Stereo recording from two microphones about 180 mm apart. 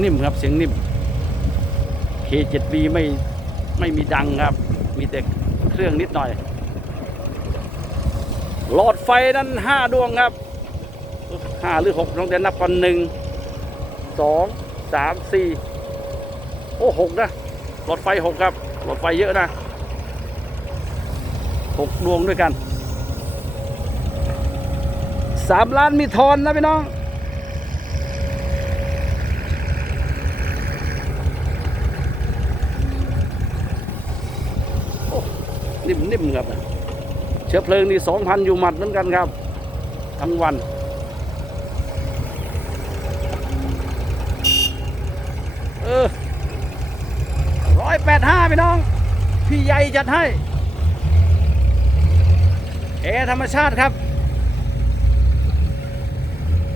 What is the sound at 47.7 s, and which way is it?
Speech, centre (ahead or behind).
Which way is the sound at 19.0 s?
Centre (ahead or behind).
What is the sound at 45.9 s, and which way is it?
Speech, centre (ahead or behind).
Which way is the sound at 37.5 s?
10° right (ahead or behind).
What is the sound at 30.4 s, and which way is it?
Vehicle, 60° right (ahead or behind).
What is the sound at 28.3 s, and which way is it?
Vehicle, 50° right (ahead or behind).